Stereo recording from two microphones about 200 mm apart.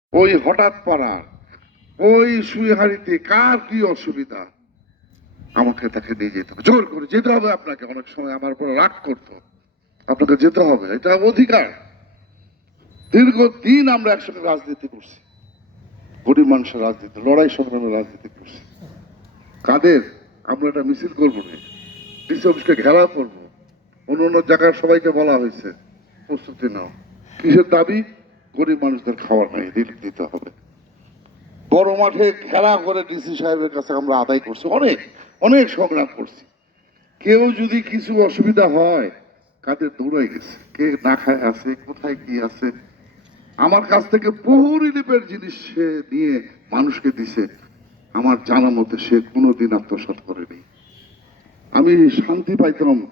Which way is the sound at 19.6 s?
50° right (ahead or behind).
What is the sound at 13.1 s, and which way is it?
A man's voice, 50° right (ahead or behind).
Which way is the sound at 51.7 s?
50° right (ahead or behind).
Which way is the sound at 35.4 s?
40° right (ahead or behind).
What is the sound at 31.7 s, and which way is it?
A man's voice, 30° right (ahead or behind).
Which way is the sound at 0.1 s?
50° right (ahead or behind).